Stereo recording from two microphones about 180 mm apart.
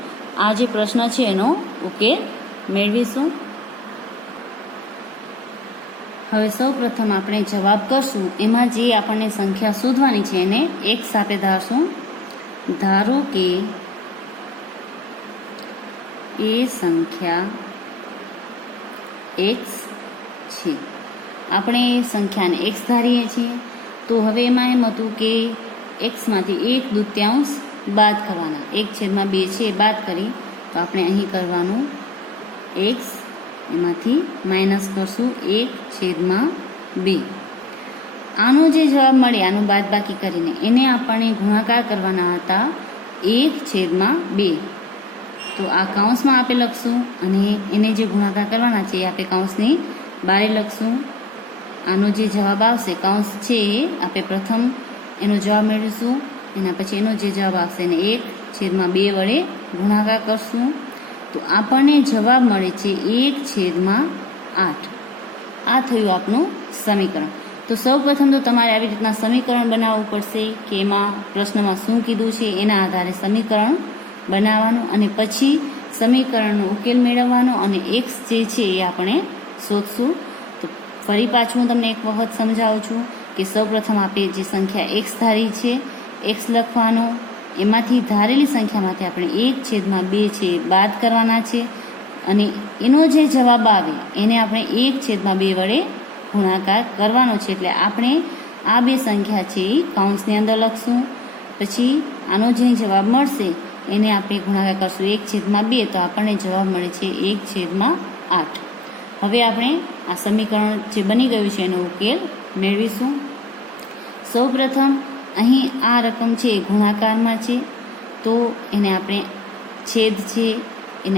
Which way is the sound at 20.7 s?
55° left (ahead or behind).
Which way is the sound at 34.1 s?
60° left (ahead or behind).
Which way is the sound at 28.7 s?
45° left (ahead or behind).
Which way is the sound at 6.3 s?
55° left (ahead or behind).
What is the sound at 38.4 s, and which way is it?
A woman's voice, 55° left (ahead or behind).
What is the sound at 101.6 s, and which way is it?
A woman's voice, 50° left (ahead or behind).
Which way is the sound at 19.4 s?
55° left (ahead or behind).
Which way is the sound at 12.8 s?
60° left (ahead or behind).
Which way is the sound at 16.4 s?
60° left (ahead or behind).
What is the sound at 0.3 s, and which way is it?
Speech, 30° left (ahead or behind).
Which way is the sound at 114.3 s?
45° left (ahead or behind).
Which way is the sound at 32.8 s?
55° left (ahead or behind).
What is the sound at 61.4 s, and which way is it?
A woman's voice, 55° left (ahead or behind).